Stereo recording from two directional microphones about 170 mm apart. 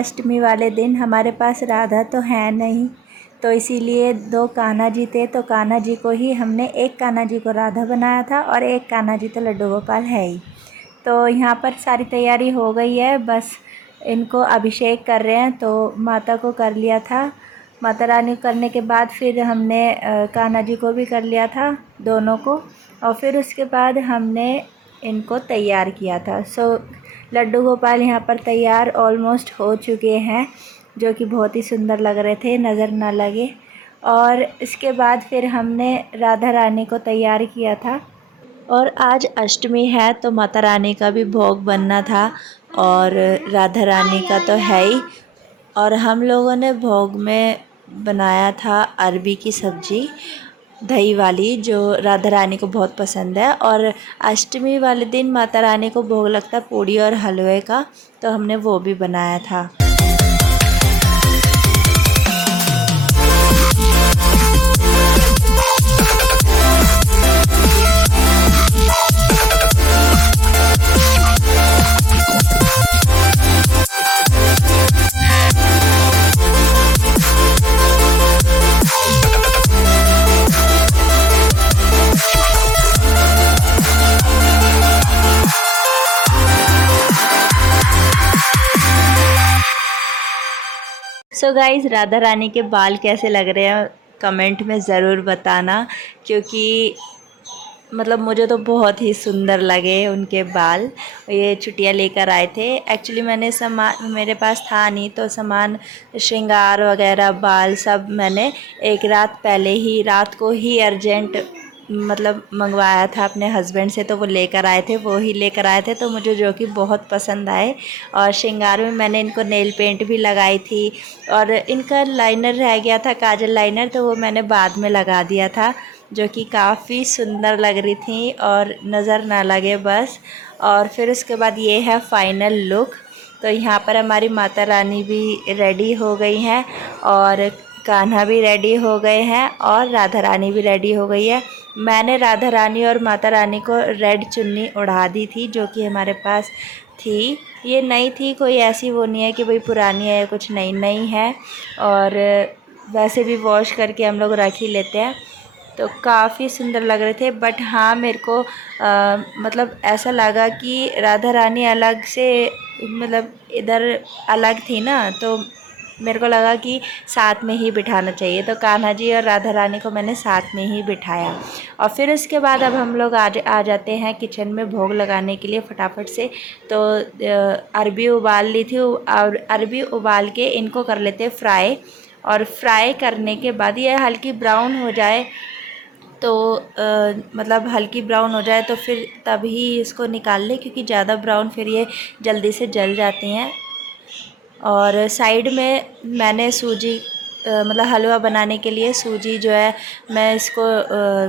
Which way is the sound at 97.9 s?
25° right (ahead or behind).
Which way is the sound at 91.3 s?
25° right (ahead or behind).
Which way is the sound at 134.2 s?
20° right (ahead or behind).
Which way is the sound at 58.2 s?
20° right (ahead or behind).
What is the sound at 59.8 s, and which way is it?
Music, centre (ahead or behind).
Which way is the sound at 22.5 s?
20° right (ahead or behind).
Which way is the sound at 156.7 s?
15° right (ahead or behind).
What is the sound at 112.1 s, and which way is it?
Speech, 30° right (ahead or behind).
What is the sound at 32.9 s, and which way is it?
A woman's voice, 20° right (ahead or behind).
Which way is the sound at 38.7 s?
35° right (ahead or behind).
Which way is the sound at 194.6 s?
20° right (ahead or behind).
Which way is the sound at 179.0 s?
15° right (ahead or behind).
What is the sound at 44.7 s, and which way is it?
A woman's voice, 25° right (ahead or behind).